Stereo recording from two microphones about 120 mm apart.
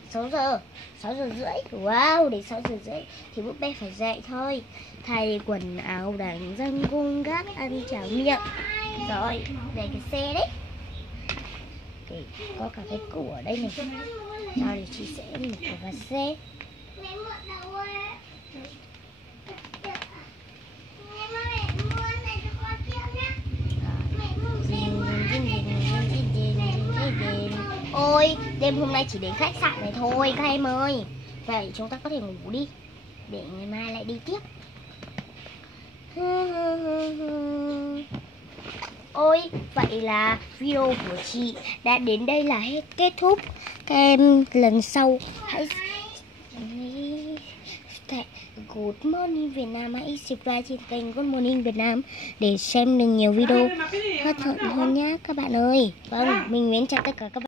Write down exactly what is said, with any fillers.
sáu giờ, sáu giờ rưỡi. Wow, đến sáu giờ rưỡi thì búp bê phải dậy thôi. Thay quần áo, đánh răng, gom gác, ăn cháo miệng. Rồi, về cái xe đấy. Để có cả cái củ ở đây này. Nào thì chị sẽ mở cửa vào xe. Ôi, đêm hôm nay chỉ đến khách sạn này thôi các em ơi. Vậy chúng ta có thể ngủ đi, để ngày mai lại đi tiếp. Ôi, vậy là video của chị đã đến đây là hết kết thúc. Các em lần sau hãy Good Morning Việt Nam, hãy subscribe trên kênh Good Morning Việt Nam để xem được nhiều video hấp dẫn hơn nhé các bạn ơi. Vâng, mình mến chào tất cả các bạn.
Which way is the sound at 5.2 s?
40° left (ahead or behind).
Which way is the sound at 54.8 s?
90° left.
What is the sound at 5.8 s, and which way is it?
A woman's voice, 20° left (ahead or behind).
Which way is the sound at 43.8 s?
80° left.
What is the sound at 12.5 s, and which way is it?
Speech, 25° left (ahead or behind).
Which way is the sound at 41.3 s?
45° left (ahead or behind).